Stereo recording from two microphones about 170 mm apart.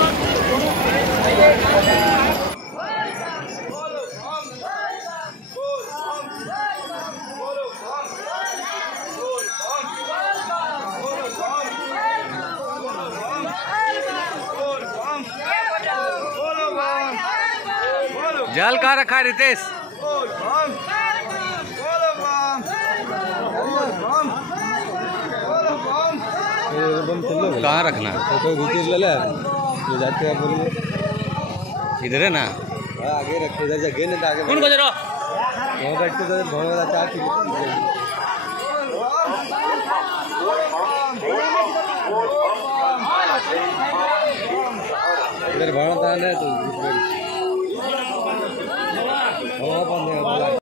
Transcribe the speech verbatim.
जल कहाँ रखा है रितेश? कहाँ रखना है? रितेश ले ले जाते हैं बोले इधर है ना आगे रखे इधर जगह नहीं आगे कौन बज रहा वहाँ बैठते तो बहुत ज़्यादा चाह पी इधर भाड़ा था ना तो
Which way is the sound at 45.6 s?
45° left (ahead or behind).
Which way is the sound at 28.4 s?
35° left (ahead or behind).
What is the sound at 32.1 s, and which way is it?
A man's voice, 20° right (ahead or behind).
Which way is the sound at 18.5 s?
10° right (ahead or behind).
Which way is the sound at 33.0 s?
40° left (ahead or behind).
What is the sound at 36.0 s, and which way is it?
Speech, 45° left (ahead or behind).